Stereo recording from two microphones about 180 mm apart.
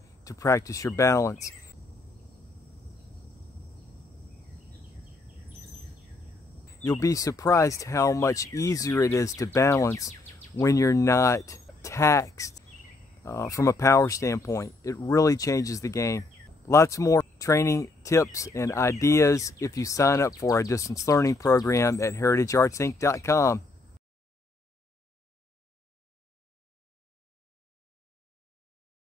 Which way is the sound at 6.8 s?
20° left (ahead or behind).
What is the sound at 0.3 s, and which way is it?
Speech, 15° left (ahead or behind).